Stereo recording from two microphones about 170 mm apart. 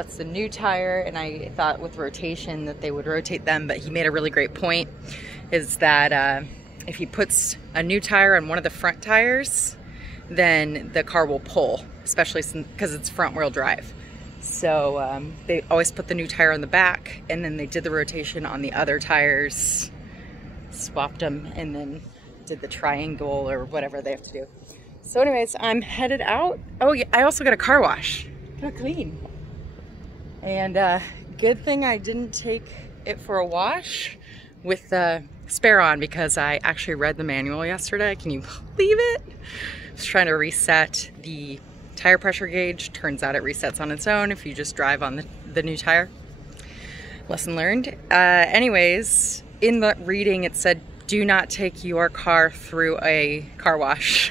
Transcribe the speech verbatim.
That's the new tire, and I thought with rotation that they would rotate them, but he made a really great point, is that uh, if he puts a new tire on one of the front tires, then the car will pull, especially because it's front wheel drive. So um, they always put the new tire on the back, and then they did the rotation on the other tires, swapped them, and then did the triangle or whatever they have to do. So anyways, I'm headed out. Oh yeah, I also got a car wash. Got clean. And uh, good thing I didn't take it for a wash with the spare on, because I actually read the manual yesterday. Can you believe it? I was trying to reset the tire pressure gauge. Turns out it resets on its own if you just drive on the, the new tire. Lesson learned. Uh, anyways, in the reading it said, do not take your car through a car wash.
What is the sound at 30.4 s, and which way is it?
A woman's voice, 10° right (ahead or behind).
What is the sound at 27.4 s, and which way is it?
Speech, 5° left (ahead or behind).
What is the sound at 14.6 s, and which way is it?
Speech, 10° left (ahead or behind).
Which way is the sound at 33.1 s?
10° right (ahead or behind).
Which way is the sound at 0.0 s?
Centre (ahead or behind).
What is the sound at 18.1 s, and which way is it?
Speech, 10° right (ahead or behind).